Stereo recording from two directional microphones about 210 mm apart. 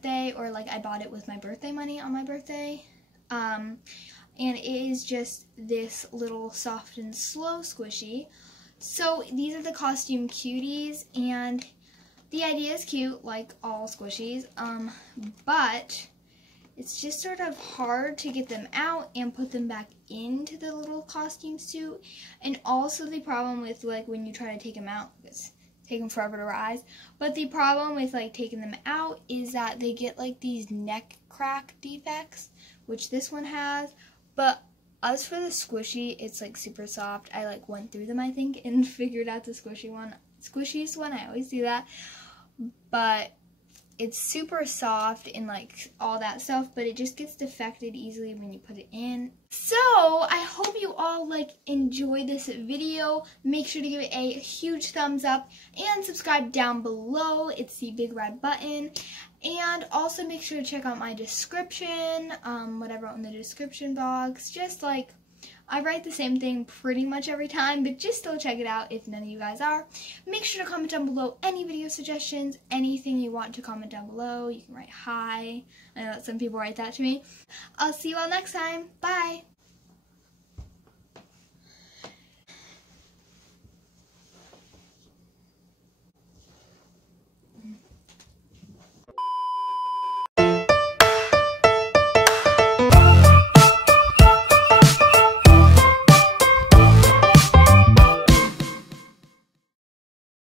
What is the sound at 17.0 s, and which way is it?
A woman's voice, 5° right (ahead or behind).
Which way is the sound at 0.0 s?
5° right (ahead or behind).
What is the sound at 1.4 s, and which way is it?
A woman's voice, 5° right (ahead or behind).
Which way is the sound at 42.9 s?
10° right (ahead or behind).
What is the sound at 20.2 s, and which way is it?
A woman's voice, 5° right (ahead or behind).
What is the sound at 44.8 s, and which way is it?
Speech, 10° right (ahead or behind).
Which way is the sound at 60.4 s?
5° right (ahead or behind).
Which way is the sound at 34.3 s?
10° right (ahead or behind).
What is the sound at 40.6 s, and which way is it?
Speech, 5° right (ahead or behind).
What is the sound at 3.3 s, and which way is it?
A woman's voice, 5° right (ahead or behind).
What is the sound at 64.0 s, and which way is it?
A woman's voice, 5° right (ahead or behind).